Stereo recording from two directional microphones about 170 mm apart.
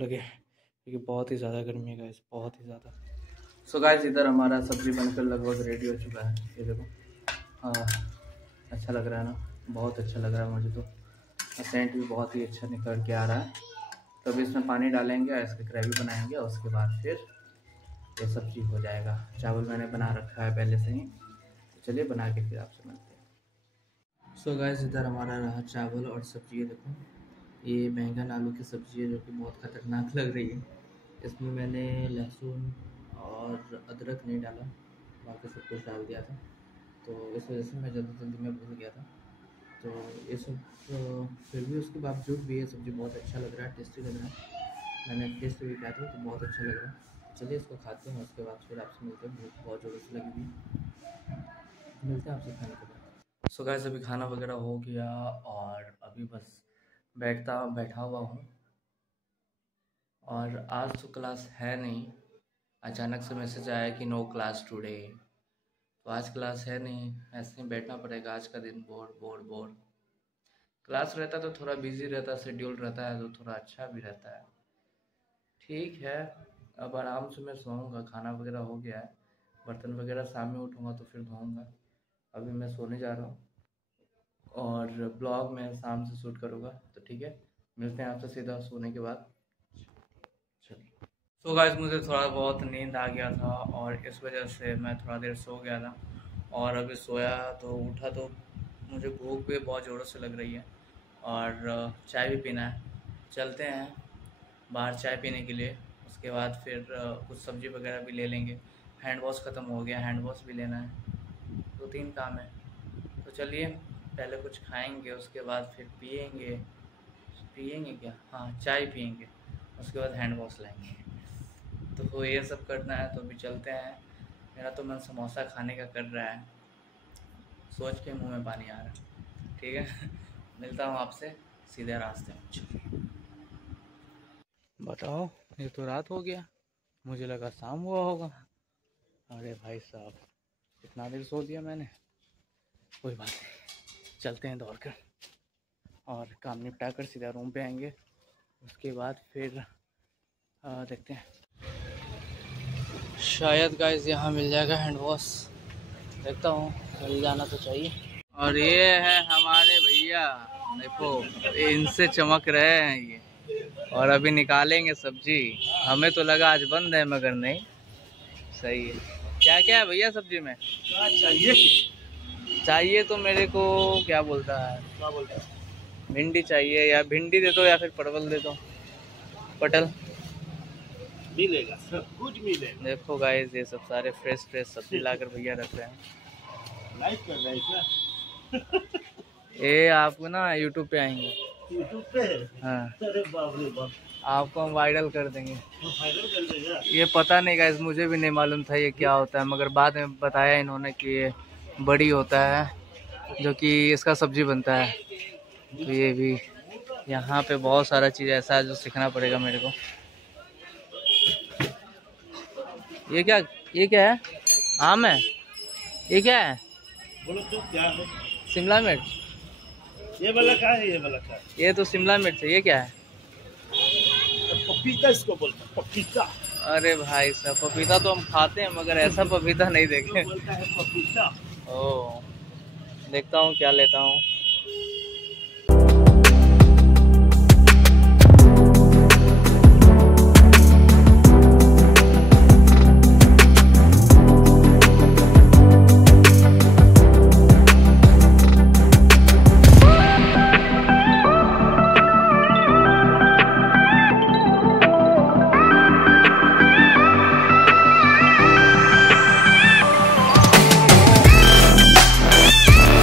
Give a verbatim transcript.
लगे क्योंकि बहुत ही ज़्यादा गर्मी है गाइस, बहुत ही ज़्यादा। सो so गाइस इधर हमारा सब्जी बनकर लगभग रेडी हो चुका है, ये देखो। हाँ अच्छा लग रहा है ना, बहुत अच्छा लग रहा है मुझे तो, सेंट भी बहुत ही अच्छा निकल के आ रहा है। तो अभी इसमें पानी डालेंगे और इसकी ग्रेवी बनाएंगे और उसके बाद फिर ये सब्जी हो जाएगा। चावल मैंने बना रखा है पहले से ही, तो चलिए बना के फिर आपसे मिलते हैं। सो गाइस इधर हमारा रहा चावल और सब्जी, ये देखो ये बैंगन आलू की सब्ज़ी है जो कि बहुत ख़तरनाक लग रही है। इसमें मैंने लहसुन और अदरक नहीं डाला, बाकी सब कुछ डाल दिया था, तो इस वजह से मैं जल्दी जल्दी में भूल गया था। तो ये सब तो फिर भी उसके बावजूद भी ये सब्ज़ी बहुत अच्छा लग रहा है, टेस्टी लग रहा है। मैंने टेस्ट भी किया था तो बहुत अच्छा लग रहा है। चलिए इसको खाते हैं, उसके बाद फिर आपसे मिलते हैं। भूख बहुत ज़ोर से लगी हुई, मिलते हैं आपसे खाने के बाद। सो गाइस अभी खाना वगैरह हो गया और अभी बस बैठता बैठा हुआ हूँ। और आज तो क्लास है नहीं, अचानक से मैसेज आया कि नो क्लास टुडे, तो आज क्लास है नहीं, ऐसे ही बैठना पड़ेगा आज का दिन। बोर बोर बोर क्लास रहता तो थोड़ा बिजी रहता, शेड्यूल रहता है तो थोड़ा अच्छा भी रहता है। ठीक है अब आराम से मैं सोऊंगा, खाना वगैरह हो गया है, बर्तन वगैरह शाम में उठूँगा तो फिर धोऊंगा। अभी मैं सोने जा रहा हूँ और ब्लॉग मैं शाम से शूट करूँगा, तो ठीक है मिलते हैं आपसे सीधा सोने के बाद। चलिए सो गाइस मुझे थोड़ा बहुत नींद आ गया था और इस वजह से मैं थोड़ा देर सो गया था, और अभी सोया तो उठा तो मुझे भूख भी बहुत ज़ोरों से लग रही है और चाय भी पीना है। चलते हैं बाहर चाय पीने के लिए, उसके बाद फिर कुछ सब्ज़ी वगैरह भी ले लेंगे। हैंड वॉश ख़त्म हो गया, हैंड वॉश भी लेना है, दो तीन काम है। तो चलिए पहले कुछ खाएंगे, उसके बाद फिर पिएंगे पिएंगे क्या हाँ चाय पिएंगे, उसके बाद हैंड वॉश लेंगे। तो ये सब करना है, तो अभी चलते हैं। मेरा तो मन समोसा खाने का कर रहा है, सोच के मुंह में पानी आ रहा है। ठीक है मिलता हूँ आपसे सीधे रास्ते में। चलिए बताओ, ये तो रात हो गया, मुझे लगा शाम हुआ होगा। अरे भाई साहब इतना देर सो दिया मैंने, कोई बात नहीं, चलते हैं दौड़ कर और काम निपटा कर सीधा रूम पे आएंगे, उसके बाद फिर आ, देखते हैं। शायद गाइस यहाँ मिल जाएगा हैंड वॉश, देखता हूँ, मिल जाना तो चाहिए। और ये है हमारे भैया, देखो इनसे चमक रहे हैं ये, और अभी निकालेंगे सब्जी। हमें तो लगा आज बंद है मगर नहीं, सही है। क्या क्या है भैया सब्जी में? चाहिए चाहिए तो मेरे को क्या बोलता है क्या बोलता है भिंडी चाहिए, या भिंडी दे दो या फिर परवल दे दो, पटल मिलेगा, सब कुछ मिलेगा। देखो गाइस ये सब सारे फ्रेश फ्रेश सब्जी लाकर भैया रख रहे हैं। लाइक कर रहे हैं क्या? ये आपको ना यूट्यूब पे आएंगे, यूट्यूब पे हाँ। अरे बाप रे बाप, आपको हम वायरल कर देंगे। वायरल कर देगा? ये पता नहीं गाइस, मुझे भी नहीं मालूम था ये क्या होता है, मगर बाद में बताया इन्होंने कि ये बड़ी होता है जो कि इसका सब्जी बनता है। तो ये भी यहाँ पे बहुत सारा चीज़ ऐसा है जो सीखना पड़ेगा मेरे को। ये क्या ये क्या है? आम है? ये क्या है? बोलो तो क्या है? शिमला मिर्च। ये वाला क्या है? ये वाला क्या है? ये तो शिमला मिर्च है। ये क्या है? पपीता इसको बोलते हैं, पपीता। अरे भाई साहब पपीता तो हम खाते हैं मगर ऐसा पपीता नहीं देखे। बोलता है पपीता। ओह देखता हूँ क्या लेता हूँ।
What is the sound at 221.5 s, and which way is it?
A man's voice, 15° left (ahead or behind).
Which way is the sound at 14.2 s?
15° right (ahead or behind).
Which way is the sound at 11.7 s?
15° right (ahead or behind).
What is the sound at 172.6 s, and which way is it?
Speech, 10° left (ahead or behind).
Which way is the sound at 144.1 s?
10° left (ahead or behind).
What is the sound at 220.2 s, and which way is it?
A man's voice, 60° left (ahead or behind).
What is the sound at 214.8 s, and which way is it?
A man's voice, 5° left (ahead or behind).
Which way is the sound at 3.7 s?
15° right (ahead or behind).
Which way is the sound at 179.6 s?
5° left (ahead or behind).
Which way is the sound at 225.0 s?
70° left (ahead or behind).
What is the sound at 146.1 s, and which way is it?
Speech, 10° left (ahead or behind).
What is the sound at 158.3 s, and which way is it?
Speech, 5° left (ahead or behind).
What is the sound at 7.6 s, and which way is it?
Speech, 20° right (ahead or behind).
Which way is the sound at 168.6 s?
5° left (ahead or behind).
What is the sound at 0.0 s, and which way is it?
Speech, centre (ahead or behind).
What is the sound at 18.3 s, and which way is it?
Speech, 15° right (ahead or behind).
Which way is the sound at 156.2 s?
10° right (ahead or behind).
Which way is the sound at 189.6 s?
10° left (ahead or behind).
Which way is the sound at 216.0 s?
10° left (ahead or behind).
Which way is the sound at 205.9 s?
Centre (ahead or behind).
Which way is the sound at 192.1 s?
5° left (ahead or behind).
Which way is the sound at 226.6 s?
5° left (ahead or behind).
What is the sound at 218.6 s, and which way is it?
Speech, 20° left (ahead or behind).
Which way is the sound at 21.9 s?
10° right (ahead or behind).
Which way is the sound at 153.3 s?
Centre (ahead or behind).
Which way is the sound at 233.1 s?
5° left (ahead or behind).